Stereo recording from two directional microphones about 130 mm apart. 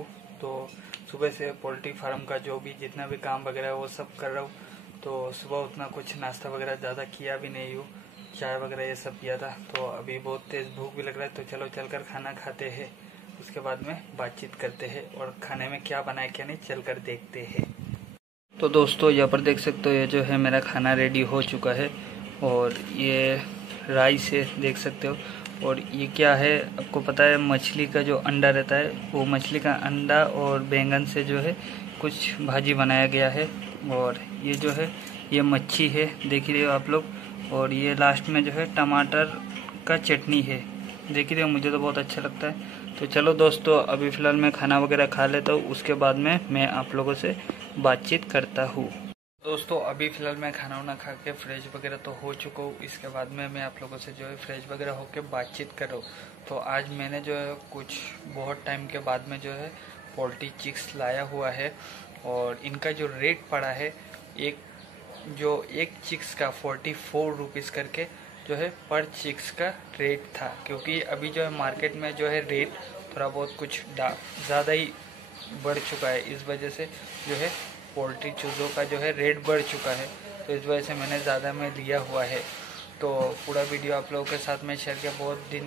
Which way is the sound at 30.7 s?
5° left (ahead or behind).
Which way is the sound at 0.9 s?
15° left (ahead or behind).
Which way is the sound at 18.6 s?
Centre (ahead or behind).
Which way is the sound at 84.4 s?
10° left (ahead or behind).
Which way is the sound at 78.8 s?
5° left (ahead or behind).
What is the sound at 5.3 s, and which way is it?
A man's voice, 15° left (ahead or behind).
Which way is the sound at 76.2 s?
10° left (ahead or behind).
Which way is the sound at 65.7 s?
10° left (ahead or behind).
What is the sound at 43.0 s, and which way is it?
Speech, 5° left (ahead or behind).